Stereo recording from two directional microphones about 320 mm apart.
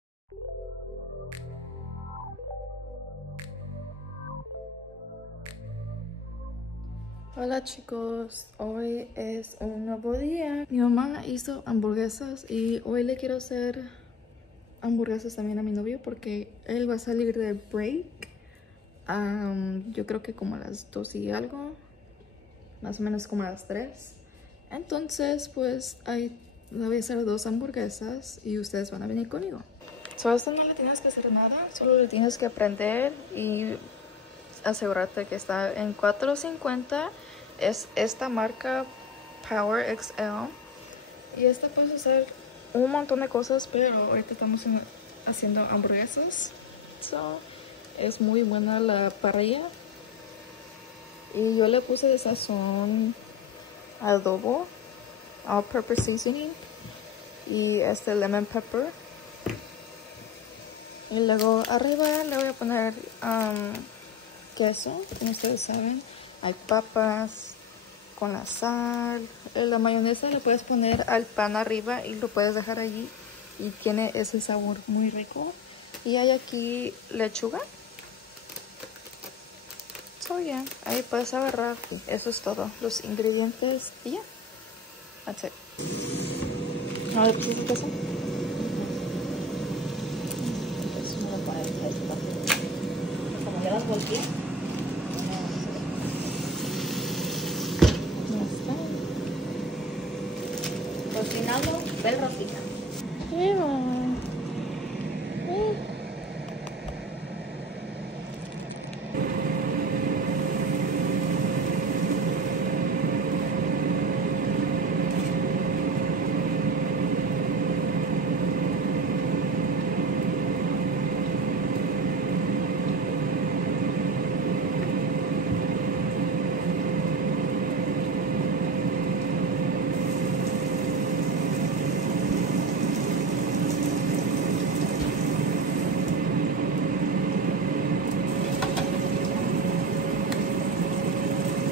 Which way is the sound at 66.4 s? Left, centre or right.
Centre.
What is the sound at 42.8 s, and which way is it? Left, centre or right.
A woman's voice, centre.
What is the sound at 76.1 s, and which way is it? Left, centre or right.
A woman's voice, centre.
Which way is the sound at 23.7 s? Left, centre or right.
Centre.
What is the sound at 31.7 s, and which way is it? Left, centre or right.
A woman's voice, centre.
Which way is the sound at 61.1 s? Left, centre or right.
Centre.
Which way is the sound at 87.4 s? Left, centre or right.
Centre.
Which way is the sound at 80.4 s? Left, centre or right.
Centre.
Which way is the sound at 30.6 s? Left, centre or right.
Left.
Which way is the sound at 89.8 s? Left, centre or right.
Centre.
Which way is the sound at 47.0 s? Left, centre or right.
Centre.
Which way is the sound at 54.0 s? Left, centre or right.
Centre.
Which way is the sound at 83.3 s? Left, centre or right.
Centre.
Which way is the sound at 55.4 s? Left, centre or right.
Centre.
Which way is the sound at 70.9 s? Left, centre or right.
Centre.